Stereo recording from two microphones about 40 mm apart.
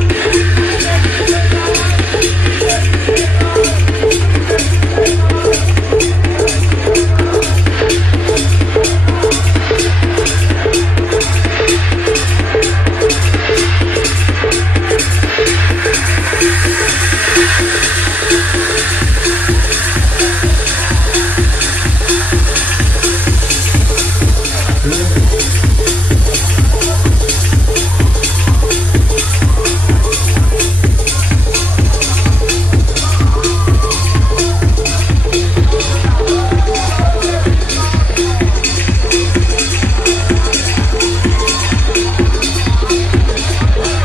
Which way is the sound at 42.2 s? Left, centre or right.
Left.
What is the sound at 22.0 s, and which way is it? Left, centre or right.
Music, right.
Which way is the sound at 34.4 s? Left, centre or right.
Right.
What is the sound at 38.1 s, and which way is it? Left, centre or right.
Music, left.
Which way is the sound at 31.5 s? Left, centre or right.
Right.